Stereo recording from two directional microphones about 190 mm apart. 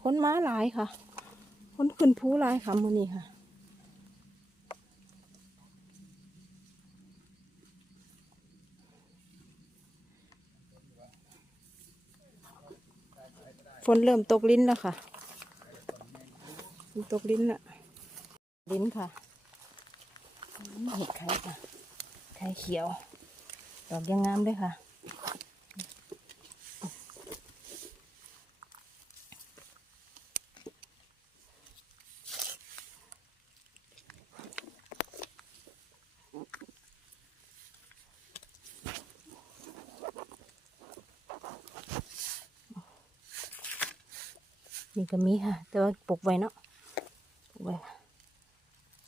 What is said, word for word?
คนม้าหลายค่ะคนขึ้นภูหลายค่ะมื้อนี้ค่ะฝนเริ่มตกลิ้นแล้วค่ะตกลิ้นละลิ้นค่ะเห็ดไข่ค่ะไข่เขียวดอกยังงามด้วยค่ะนี่ก็มีค่ะแต่ว่าปลูกไว้เนาะปลูกไว้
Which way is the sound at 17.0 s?
15° right (ahead or behind).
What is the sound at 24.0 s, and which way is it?
Speech, 5° left (ahead or behind).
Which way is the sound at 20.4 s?
25° right (ahead or behind).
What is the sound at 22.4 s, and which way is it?
Speech, 5° left (ahead or behind).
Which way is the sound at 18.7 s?
10° left (ahead or behind).